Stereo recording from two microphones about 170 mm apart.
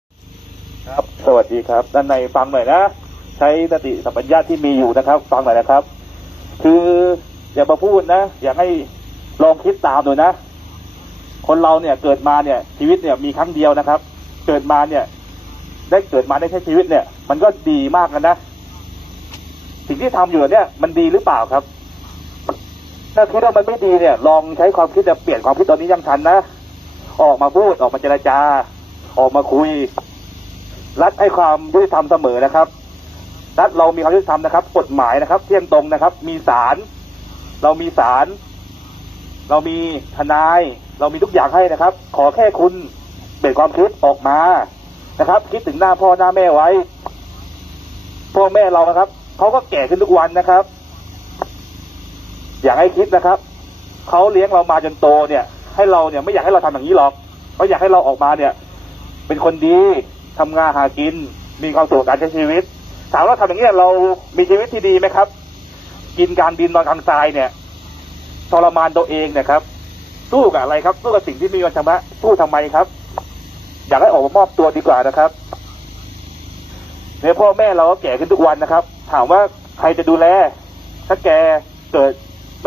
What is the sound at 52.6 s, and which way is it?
A man's voice, 15° left (ahead or behind).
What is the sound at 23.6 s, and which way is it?
Speech, 15° left (ahead or behind).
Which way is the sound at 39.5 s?
20° left (ahead or behind).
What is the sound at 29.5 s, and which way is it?
Speech, 20° left (ahead or behind).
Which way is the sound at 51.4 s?
15° left (ahead or behind).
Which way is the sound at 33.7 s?
15° left (ahead or behind).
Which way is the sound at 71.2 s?
15° left (ahead or behind).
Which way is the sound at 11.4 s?
5° left (ahead or behind).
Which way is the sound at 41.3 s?
20° left (ahead or behind).